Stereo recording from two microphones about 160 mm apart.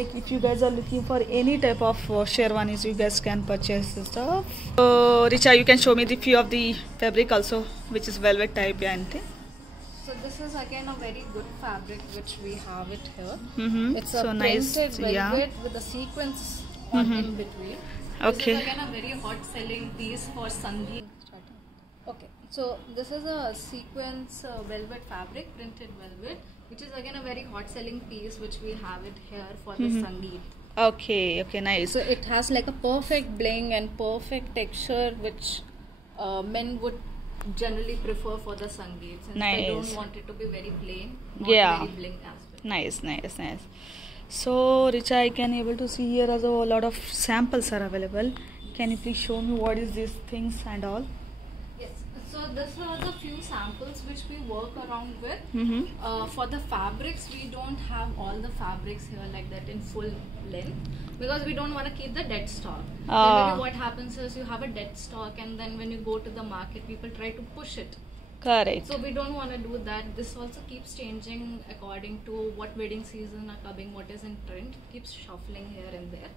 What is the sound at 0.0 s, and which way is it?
Speech, 20° right (ahead or behind).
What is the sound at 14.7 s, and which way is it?
A woman's voice, 25° right (ahead or behind).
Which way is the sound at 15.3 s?
20° right (ahead or behind).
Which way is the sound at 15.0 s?
Centre (ahead or behind).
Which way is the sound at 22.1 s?
25° right (ahead or behind).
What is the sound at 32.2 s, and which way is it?
A woman's voice, 45° right (ahead or behind).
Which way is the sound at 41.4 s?
5° right (ahead or behind).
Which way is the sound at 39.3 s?
5° right (ahead or behind).